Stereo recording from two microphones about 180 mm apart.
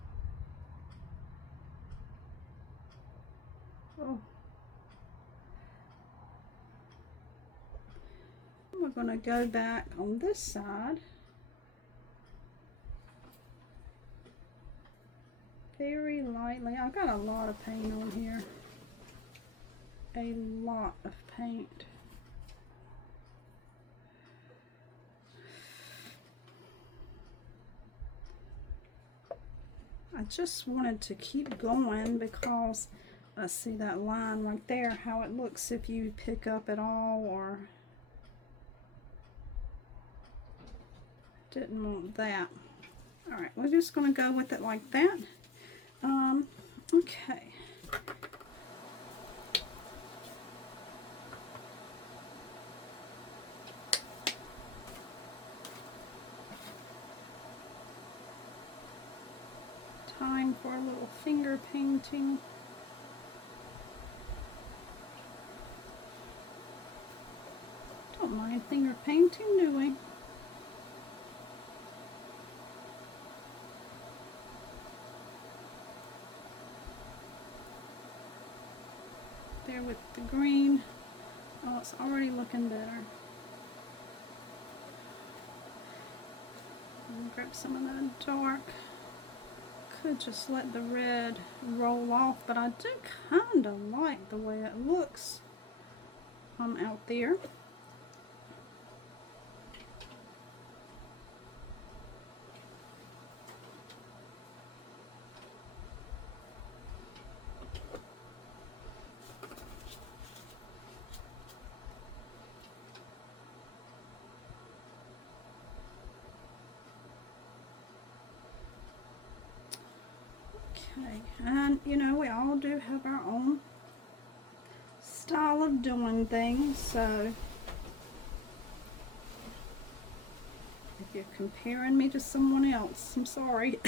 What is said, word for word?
Oh. We're going to go back on this side. Very lightly. I've got a lot of paint on here. A lot of paint. I just wanted to keep going because I see that line right there, how it looks if you pick up at all, or didn't want that. All right, we're just going to go with it like that. Um, okay. Time for a little finger painting. Don't mind finger painting, do we? There with the green. Oh, it's already looking better. Grab some of that dark. Could just let the red roll off, but I do kind of like the way it looks um, out there. Okay, and you know, we all do have our own style of doing things, so if you're comparing me to someone else, I'm sorry.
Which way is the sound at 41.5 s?
70° left (ahead or behind).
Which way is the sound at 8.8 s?
85° left.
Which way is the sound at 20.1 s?
65° left (ahead or behind).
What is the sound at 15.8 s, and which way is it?
Speech, 70° left (ahead or behind).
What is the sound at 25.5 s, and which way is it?
Snort, 90° left.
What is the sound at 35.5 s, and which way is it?
Speech, 70° left (ahead or behind).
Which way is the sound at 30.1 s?
90° left.